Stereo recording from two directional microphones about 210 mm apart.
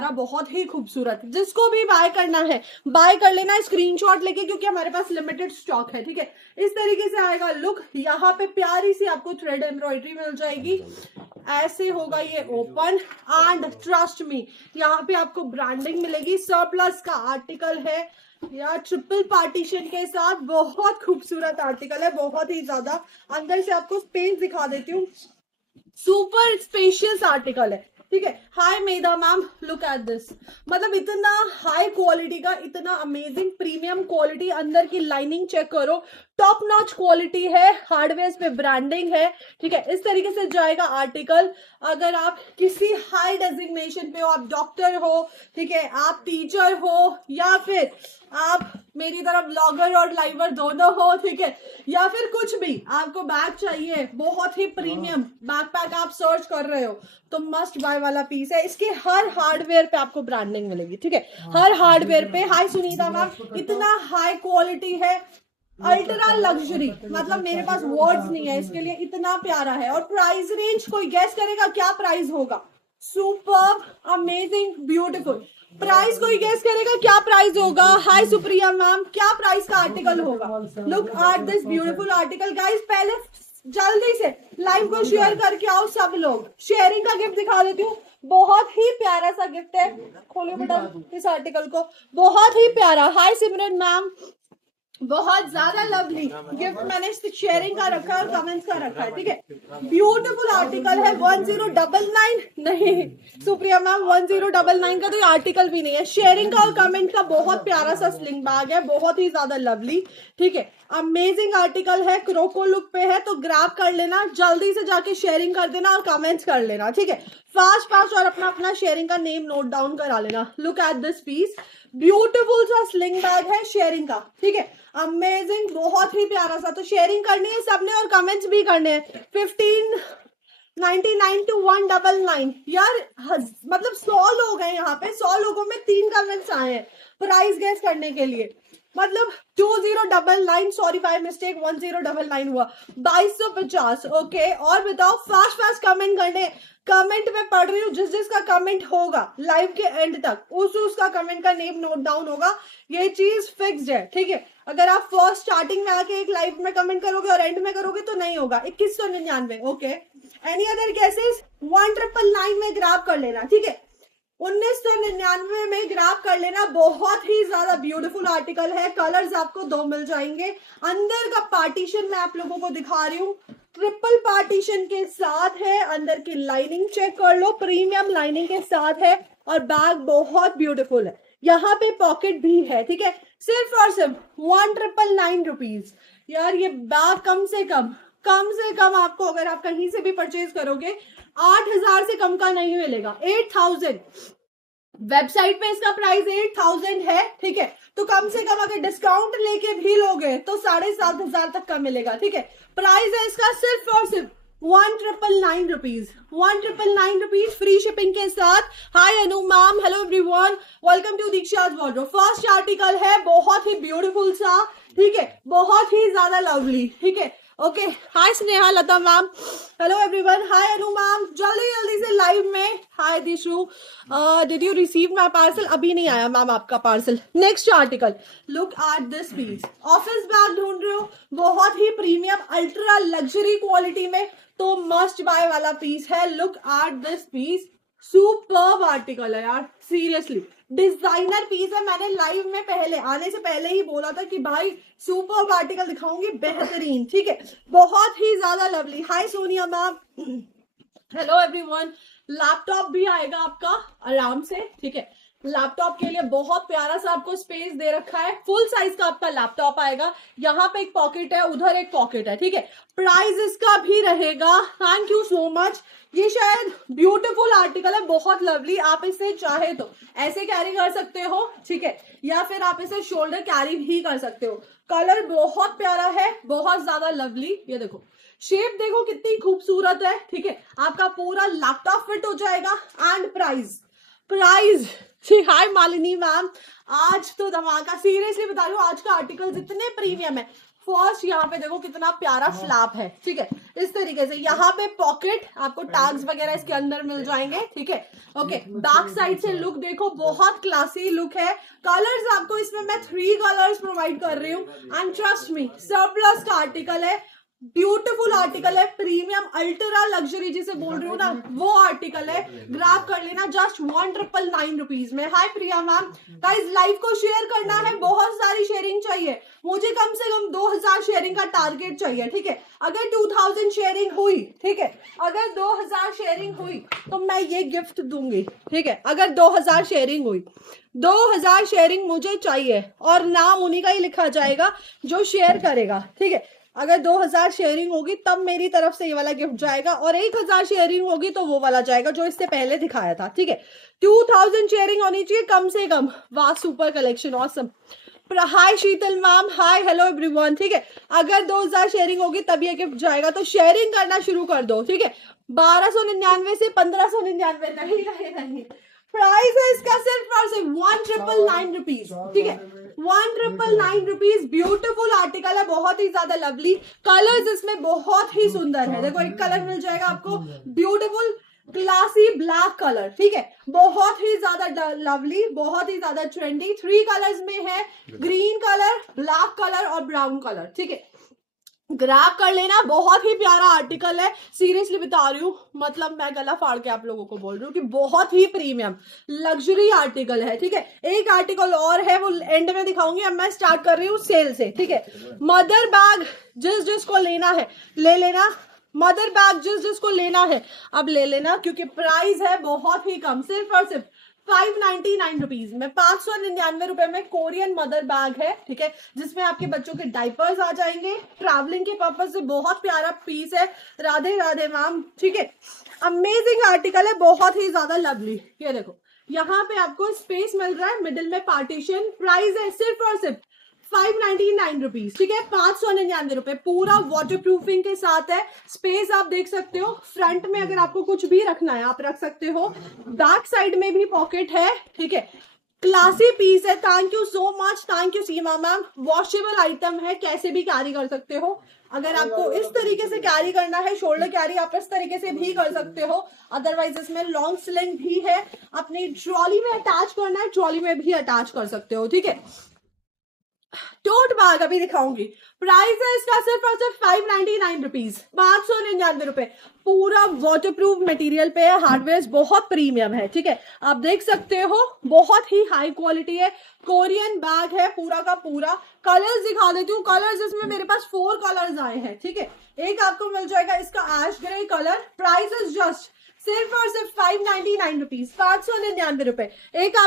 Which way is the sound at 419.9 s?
20° right (ahead or behind).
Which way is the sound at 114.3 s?
20° right (ahead or behind).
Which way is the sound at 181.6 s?
25° right (ahead or behind).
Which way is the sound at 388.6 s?
20° right (ahead or behind).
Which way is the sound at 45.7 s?
15° right (ahead or behind).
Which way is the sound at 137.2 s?
15° right (ahead or behind).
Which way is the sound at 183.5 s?
20° right (ahead or behind).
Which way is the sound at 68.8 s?
15° right (ahead or behind).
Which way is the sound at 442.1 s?
15° right (ahead or behind).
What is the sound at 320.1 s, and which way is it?
A woman's voice, 15° right (ahead or behind).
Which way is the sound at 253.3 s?
20° right (ahead or behind).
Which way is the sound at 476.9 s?
15° right (ahead or behind).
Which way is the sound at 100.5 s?
15° right (ahead or behind).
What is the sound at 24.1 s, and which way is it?
A woman's voice, 15° right (ahead or behind).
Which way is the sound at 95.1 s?
15° right (ahead or behind).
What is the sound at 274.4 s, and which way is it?
A woman's voice, 10° right (ahead or behind).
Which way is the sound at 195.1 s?
15° right (ahead or behind).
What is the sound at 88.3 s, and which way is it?
A woman's voice, 15° right (ahead or behind).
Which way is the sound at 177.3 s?
20° right (ahead or behind).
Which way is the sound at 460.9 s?
20° right (ahead or behind).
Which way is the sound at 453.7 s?
20° right (ahead or behind).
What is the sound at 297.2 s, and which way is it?
A woman's voice, 15° right (ahead or behind).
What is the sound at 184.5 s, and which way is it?
A woman's voice, 15° right (ahead or behind).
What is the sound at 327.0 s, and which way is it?
A woman's voice, 15° right (ahead or behind).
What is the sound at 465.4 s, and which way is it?
A woman's voice, 20° right (ahead or behind).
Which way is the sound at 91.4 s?
15° right (ahead or behind).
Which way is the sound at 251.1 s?
15° right (ahead or behind).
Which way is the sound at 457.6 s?
20° right (ahead or behind).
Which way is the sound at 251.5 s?
15° right (ahead or behind).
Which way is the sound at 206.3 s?
20° right (ahead or behind).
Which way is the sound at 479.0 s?
10° right (ahead or behind).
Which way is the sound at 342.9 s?
20° right (ahead or behind).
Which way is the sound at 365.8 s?
15° right (ahead or behind).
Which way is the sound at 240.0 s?
20° right (ahead or behind).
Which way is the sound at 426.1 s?
20° right (ahead or behind).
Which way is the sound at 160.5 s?
20° right (ahead or behind).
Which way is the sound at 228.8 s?
20° right (ahead or behind).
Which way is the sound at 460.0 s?
55° right (ahead or behind).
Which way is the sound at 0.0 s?
15° right (ahead or behind).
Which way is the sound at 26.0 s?
20° right (ahead or behind).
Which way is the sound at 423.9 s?
20° right (ahead or behind).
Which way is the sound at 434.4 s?
20° right (ahead or behind).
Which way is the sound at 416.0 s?
10° right (ahead or behind).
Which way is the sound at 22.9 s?
15° right (ahead or behind).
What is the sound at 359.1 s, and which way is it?
A child's voice, 15° right (ahead or behind).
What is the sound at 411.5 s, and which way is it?
A woman's voice, 15° right (ahead or behind).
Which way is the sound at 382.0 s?
15° right (ahead or behind).